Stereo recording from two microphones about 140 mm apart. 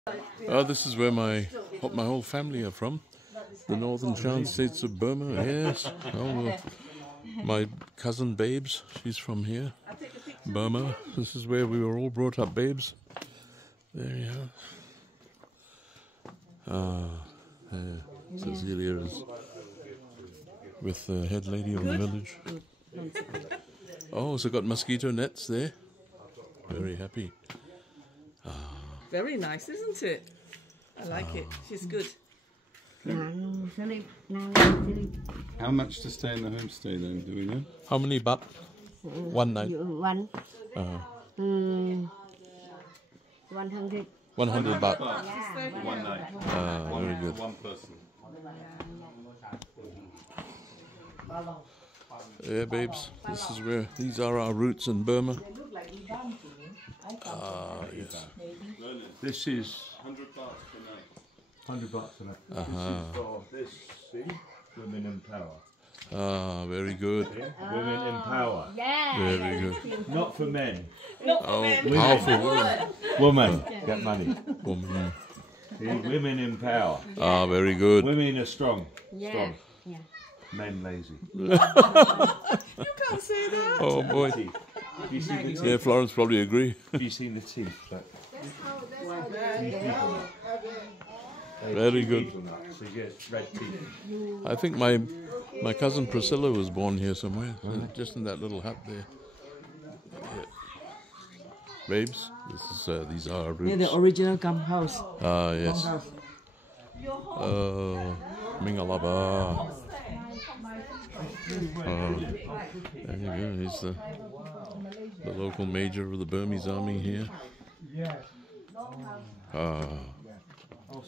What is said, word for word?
Oh, this is where my my whole family are from. The northern Shan states of Burma, yes. Oh, well, my cousin Babes, she's from here, Burma. This is where we were all brought up, Babes. There you are. Ah, there. Cecilia is with the head lady of the village. Oh, so got mosquito nets there. Very happy. Ah. Very nice, isn't it? I like ah. it. She's good. How much to stay in the homestay then, do we know? How many baht? One night? One. Uh, um, one hundred. One hundred baht. Yeah. One night. Ah, one, very good. One person. Yeah, babes. This is where, these are our roots in Burma. Ah, yes. This is one hundred baht per night. one hundred baht per night. Uh -huh. This is for this, see? Women in power. Ah, very good. Women in power. Yeah. Very good. Not for men. Not for oh, men. Powerful women. Woman, get money. Woman. See, women in power. Ah, very good. Women are strong. Yeah. Strong. Yeah. Men lazy. You can't say that. Oh boy. Have you seen the teeth? Yeah, Florence probably agree. Have you seen the teeth? Like, very good. So you get red teeth. I think my my cousin Priscilla was born here somewhere, right. Just in that little hut there. Yeah. Babes, this is uh, these are our roots. Yeah, the original gum house. Ah yes. Uh, Mingalaba. Uh, there you go. He's the the local major of the Burmese army here. Ah.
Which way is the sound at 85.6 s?
15° left (ahead or behind).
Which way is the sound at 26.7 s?
15° right (ahead or behind).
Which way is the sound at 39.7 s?
20° right (ahead or behind).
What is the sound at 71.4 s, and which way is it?
Speech, 15° left (ahead or behind).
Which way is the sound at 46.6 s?
10° right (ahead or behind).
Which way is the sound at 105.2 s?
10° right (ahead or behind).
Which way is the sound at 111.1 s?
20° left (ahead or behind).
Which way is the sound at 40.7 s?
15° right (ahead or behind).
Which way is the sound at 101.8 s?
10° right (ahead or behind).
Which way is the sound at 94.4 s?
10° right (ahead or behind).